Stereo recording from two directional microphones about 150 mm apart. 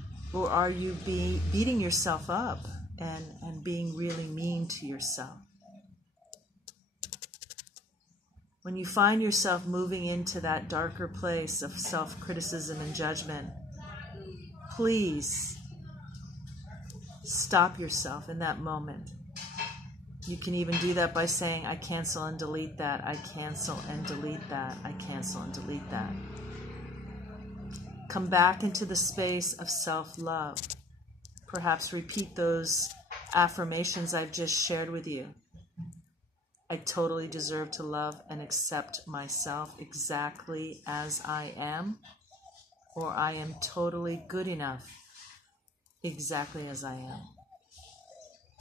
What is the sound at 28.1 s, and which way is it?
Speech, 20° right (ahead or behind).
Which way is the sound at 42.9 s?
15° right (ahead or behind).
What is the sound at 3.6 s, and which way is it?
Speech, 20° right (ahead or behind).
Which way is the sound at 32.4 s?
20° right (ahead or behind).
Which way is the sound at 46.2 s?
20° right (ahead or behind).